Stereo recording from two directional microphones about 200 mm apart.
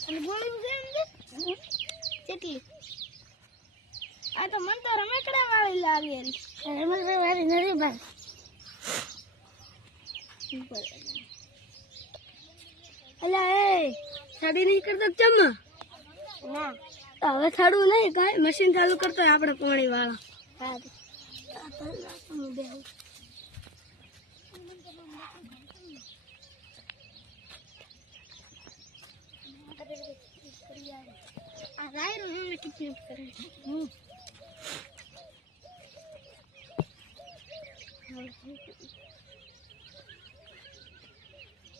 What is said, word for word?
અને ગોળું છે એમ કેટલી આ તો મન તો રમેકડા વાળી લાવી રમેકડા વાળી નથી ભાઈ અલા એ સાડી નહીં કરતો ચમ ના હવે થાડું નહીં કાંઈ મશીન ચાલુ કરતો હોય આપણે પાણી વાળા હા આ રાયરો હમે કિચન કરે હમ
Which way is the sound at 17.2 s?
20° left (ahead or behind).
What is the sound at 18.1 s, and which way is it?
Speech, 45° left (ahead or behind).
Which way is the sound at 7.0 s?
40° right (ahead or behind).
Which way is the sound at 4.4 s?
30° left (ahead or behind).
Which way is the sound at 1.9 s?
30° left (ahead or behind).